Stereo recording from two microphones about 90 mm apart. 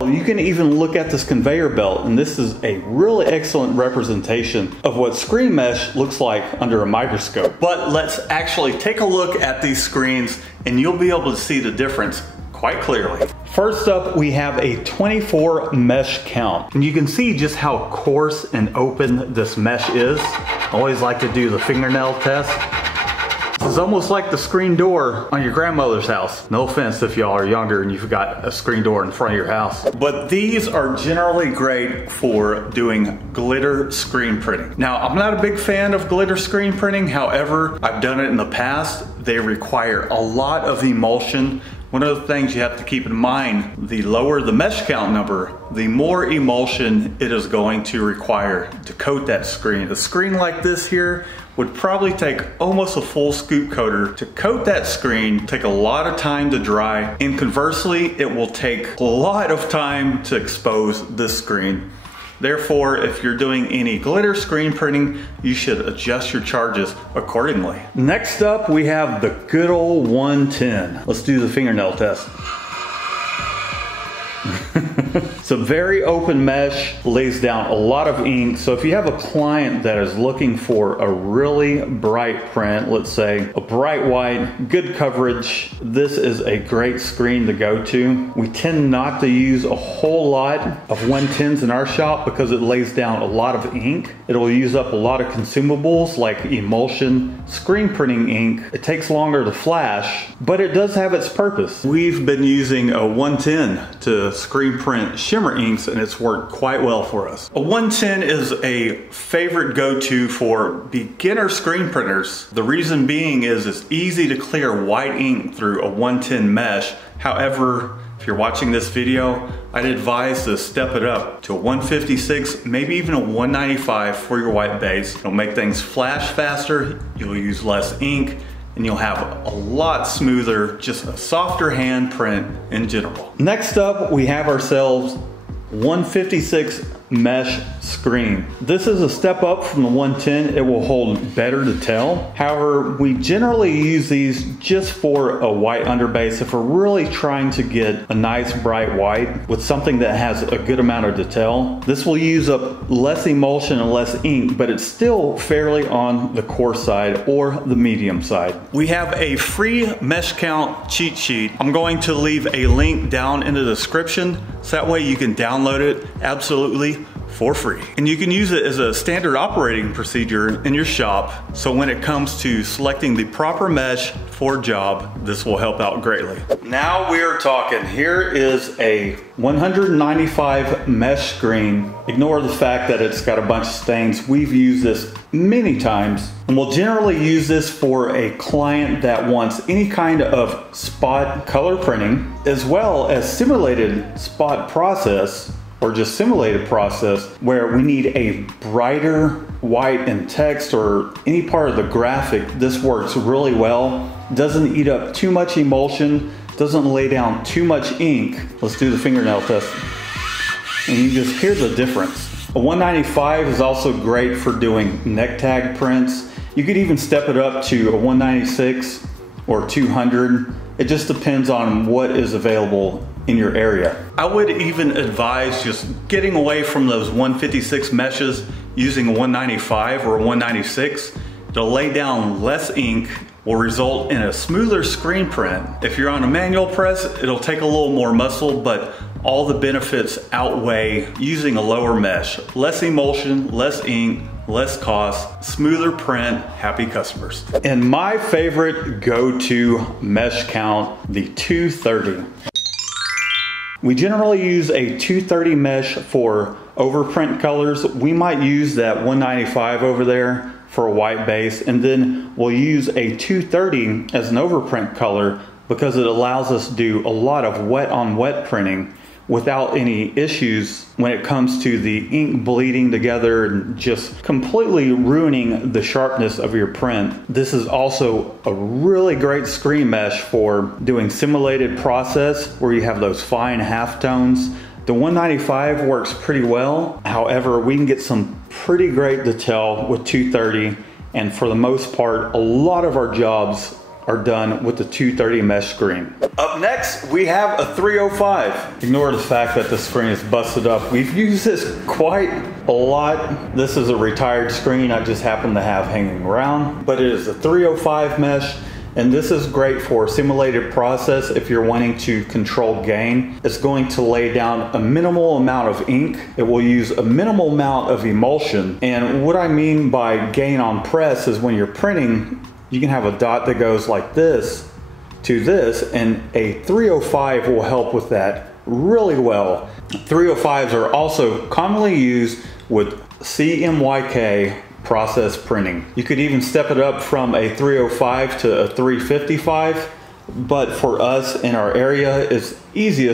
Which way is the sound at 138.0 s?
10° right (ahead or behind).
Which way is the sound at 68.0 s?
10° right (ahead or behind).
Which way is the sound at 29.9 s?
5° left (ahead or behind).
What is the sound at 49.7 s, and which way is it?
Speech, 25° left (ahead or behind).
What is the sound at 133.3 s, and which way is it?
A man's voice, 10° right (ahead or behind).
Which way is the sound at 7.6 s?
10° left (ahead or behind).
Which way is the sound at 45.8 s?
5° left (ahead or behind).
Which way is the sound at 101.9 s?
Centre (ahead or behind).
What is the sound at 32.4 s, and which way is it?
Speech, 10° left (ahead or behind).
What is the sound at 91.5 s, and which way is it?
Speech, 15° right (ahead or behind).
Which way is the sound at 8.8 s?
20° left (ahead or behind).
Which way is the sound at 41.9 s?
10° left (ahead or behind).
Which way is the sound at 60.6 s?
30° left (ahead or behind).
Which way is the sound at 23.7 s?
10° right (ahead or behind).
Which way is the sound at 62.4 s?
10° left (ahead or behind).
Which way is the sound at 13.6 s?
15° right (ahead or behind).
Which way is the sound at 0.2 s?
10° right (ahead or behind).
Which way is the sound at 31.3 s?
25° left (ahead or behind).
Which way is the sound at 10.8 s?
5° left (ahead or behind).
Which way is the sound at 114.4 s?
5° left (ahead or behind).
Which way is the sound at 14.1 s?
Centre (ahead or behind).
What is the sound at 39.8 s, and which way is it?
Speech, 30° left (ahead or behind).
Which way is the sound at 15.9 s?
5° right (ahead or behind).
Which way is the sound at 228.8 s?
5° left (ahead or behind).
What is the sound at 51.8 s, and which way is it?
Speech, 10° left (ahead or behind).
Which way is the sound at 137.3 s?
10° right (ahead or behind).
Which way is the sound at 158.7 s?
5° left (ahead or behind).